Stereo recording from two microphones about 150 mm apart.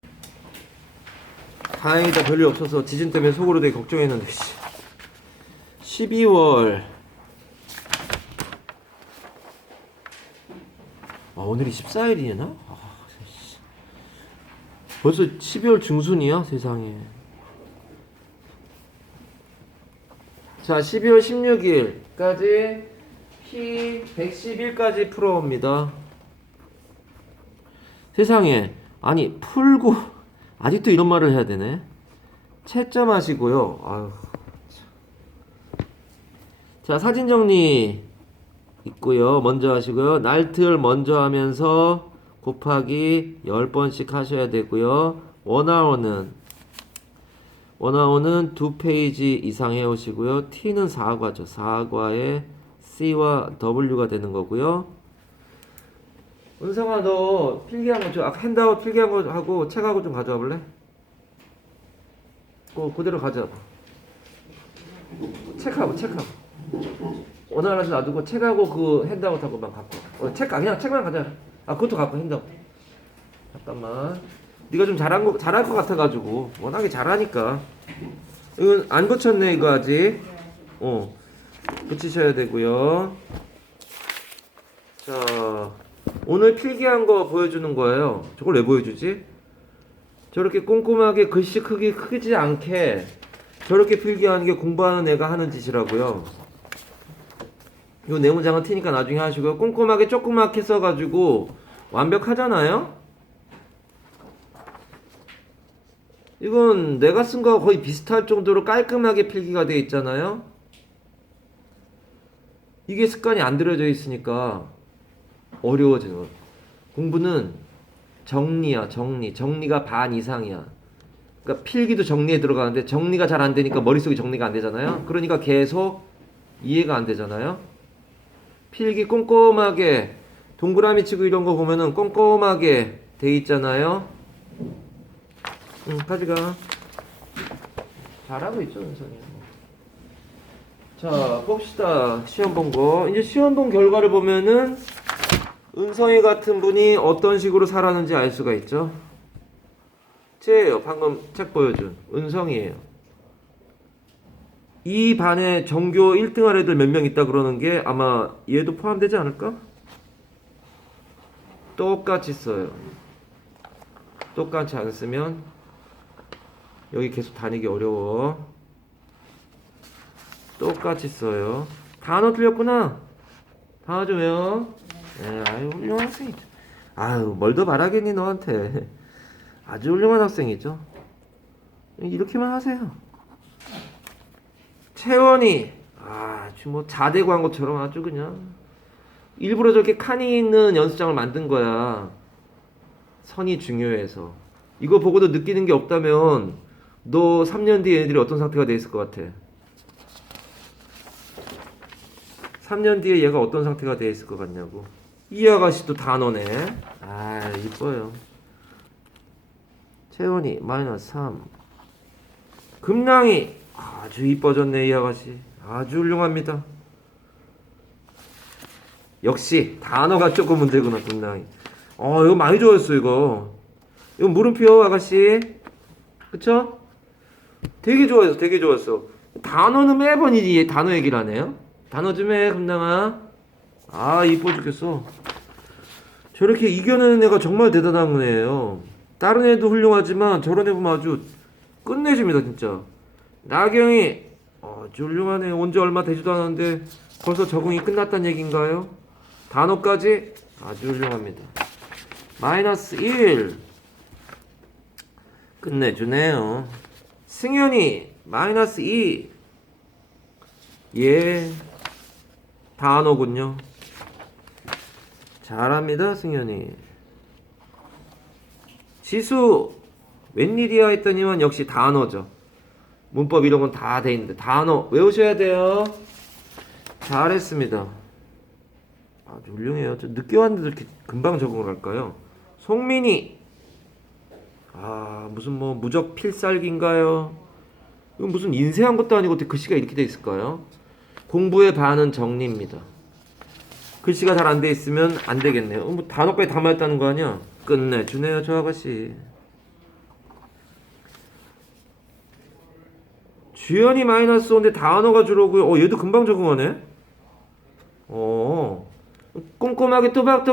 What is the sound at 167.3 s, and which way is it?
Speech, 5° left (ahead or behind).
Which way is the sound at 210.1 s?
20° left (ahead or behind).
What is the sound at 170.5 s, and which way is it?
Speech, 10° left (ahead or behind).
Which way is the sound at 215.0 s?
15° left (ahead or behind).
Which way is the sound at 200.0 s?
30° right (ahead or behind).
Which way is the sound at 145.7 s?
30° left (ahead or behind).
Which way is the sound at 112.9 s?
15° left (ahead or behind).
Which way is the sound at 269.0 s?
15° left (ahead or behind).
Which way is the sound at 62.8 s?
15° left (ahead or behind).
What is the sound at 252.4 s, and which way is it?
Speech, 15° left (ahead or behind).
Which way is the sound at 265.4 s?
20° left (ahead or behind).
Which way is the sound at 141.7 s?
15° left (ahead or behind).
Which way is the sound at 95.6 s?
20° left (ahead or behind).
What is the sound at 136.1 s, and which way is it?
Speech, 20° left (ahead or behind).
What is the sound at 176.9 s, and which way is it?
Speech, 20° left (ahead or behind).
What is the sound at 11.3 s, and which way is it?
Speech, 35° left (ahead or behind).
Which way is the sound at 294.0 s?
15° left (ahead or behind).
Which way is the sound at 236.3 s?
15° left (ahead or behind).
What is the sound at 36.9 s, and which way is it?
Speech, 35° left (ahead or behind).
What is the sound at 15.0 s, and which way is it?
Speech, 30° left (ahead or behind).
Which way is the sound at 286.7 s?
10° left (ahead or behind).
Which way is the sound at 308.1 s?
10° left (ahead or behind).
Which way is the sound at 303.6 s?
15° left (ahead or behind).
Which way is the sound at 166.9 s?
5° left (ahead or behind).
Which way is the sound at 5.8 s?
35° left (ahead or behind).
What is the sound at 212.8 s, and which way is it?
Speech, 15° left (ahead or behind).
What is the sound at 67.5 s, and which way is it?
A man's voice, 20° left (ahead or behind).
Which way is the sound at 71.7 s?
10° left (ahead or behind).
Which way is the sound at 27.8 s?
35° left (ahead or behind).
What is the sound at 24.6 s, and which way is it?
Speech, 10° left (ahead or behind).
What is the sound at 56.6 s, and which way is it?
Speech, 20° left (ahead or behind).